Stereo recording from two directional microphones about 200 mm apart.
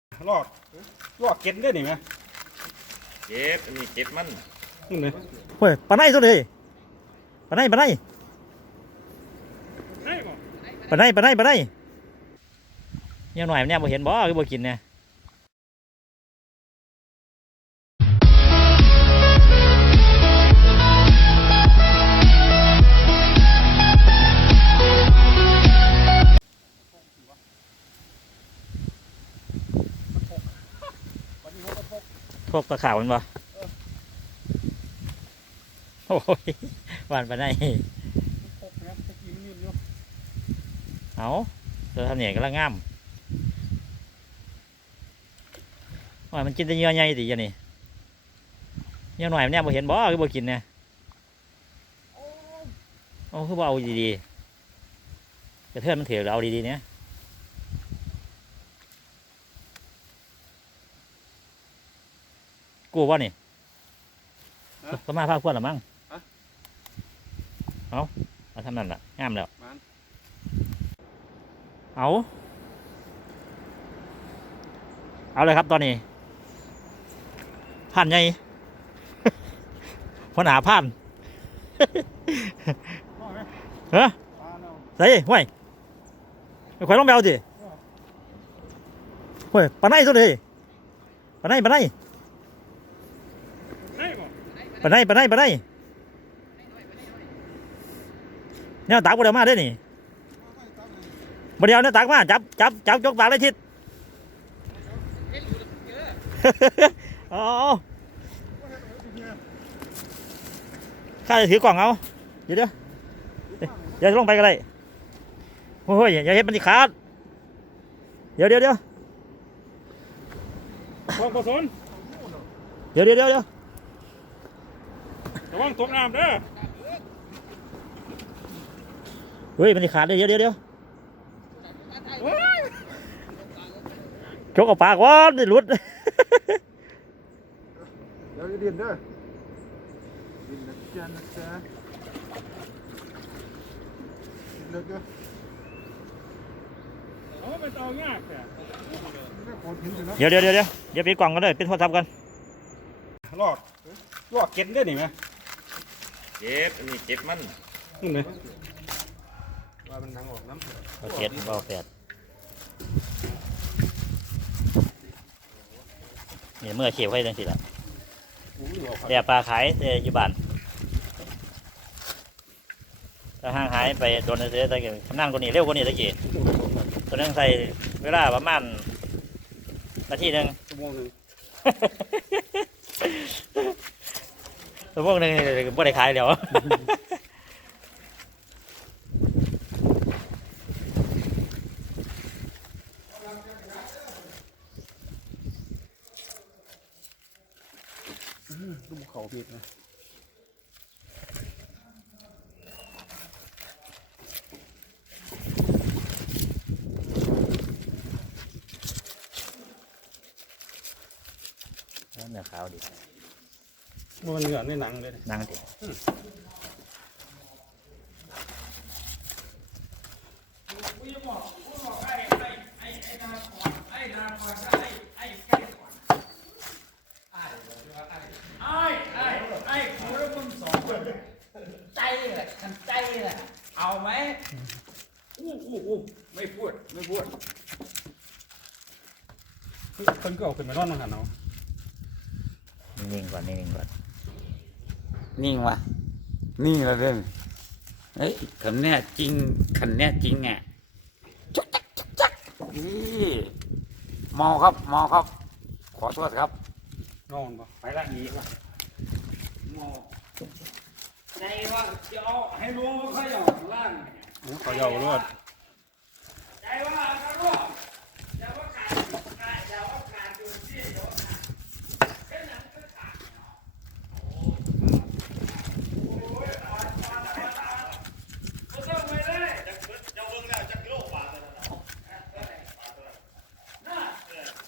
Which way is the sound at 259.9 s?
15° right (ahead or behind).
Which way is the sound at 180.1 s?
Centre (ahead or behind).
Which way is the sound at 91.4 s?
15° left (ahead or behind).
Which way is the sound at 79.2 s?
5° right (ahead or behind).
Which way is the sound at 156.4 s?
45° right (ahead or behind).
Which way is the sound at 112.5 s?
20° left (ahead or behind).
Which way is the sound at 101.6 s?
10° left (ahead or behind).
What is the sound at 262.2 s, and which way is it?
Speech, 40° right (ahead or behind).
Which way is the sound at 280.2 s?
45° right (ahead or behind).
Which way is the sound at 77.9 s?
Centre (ahead or behind).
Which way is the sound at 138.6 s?
15° right (ahead or behind).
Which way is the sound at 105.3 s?
60° left (ahead or behind).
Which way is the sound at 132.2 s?
45° left (ahead or behind).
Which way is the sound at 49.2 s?
Centre (ahead or behind).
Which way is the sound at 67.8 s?
Centre (ahead or behind).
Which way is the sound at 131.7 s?
25° left (ahead or behind).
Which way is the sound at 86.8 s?
5° left (ahead or behind).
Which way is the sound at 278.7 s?
45° right (ahead or behind).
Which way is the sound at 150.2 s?
5° left (ahead or behind).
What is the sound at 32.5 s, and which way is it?
Speech, centre (ahead or behind).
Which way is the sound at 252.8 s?
15° left (ahead or behind).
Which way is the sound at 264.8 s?
35° left (ahead or behind).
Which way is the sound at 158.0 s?
35° left (ahead or behind).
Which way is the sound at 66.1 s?
5° left (ahead or behind).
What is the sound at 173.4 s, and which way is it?
Speech, centre (ahead or behind).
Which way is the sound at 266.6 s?
45° right (ahead or behind).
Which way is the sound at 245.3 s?
25° left (ahead or behind).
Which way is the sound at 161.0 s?
5° right (ahead or behind).